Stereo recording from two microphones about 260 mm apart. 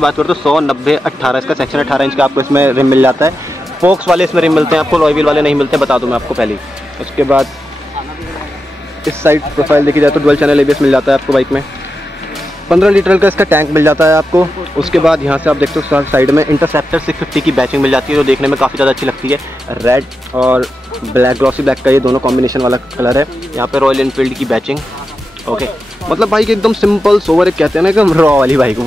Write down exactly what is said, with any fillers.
बात करें तो सौ नब्बे अट्ठारह इसका सेक्शन अट्ठारह इंच का आपको इसमें रिम मिल जाता है। फोक्स वाले इसमें रिम मिलते हैं आपको, लॉय व्हील वाले नहीं मिलते, बता दूं मैं आपको पहले। उसके बाद इस साइड प्रोफाइल देखी जाए तो डुअल चैनल एबीएस मिल जाता है आपको बाइक में। पंद्रह लीटर का इसका टैंक मिल जाता है आपको। उसके बाद यहाँ से आप देखते हो साइड में इंटरसेप्टर सिक्स फिफ्टी की बैचिंग मिल जाती है, जो देखने में काफ़ी ज़्यादा अच्छी लगती है। रेड और ब्लैक, ग्लॉसी ब्लैक का ये दोनों कॉम्बिनेशन वाला कलर है। यहाँ पे रॉयल एनफील्ड की बैचिंग। ओके, मतलब बाइक एकदम सिंपल सोवर, एक कहते हैं ना एकदम रॉ वाली बाइक।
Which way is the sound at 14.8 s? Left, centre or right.
Centre.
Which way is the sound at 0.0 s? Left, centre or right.
Centre.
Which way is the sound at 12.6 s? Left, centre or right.
Centre.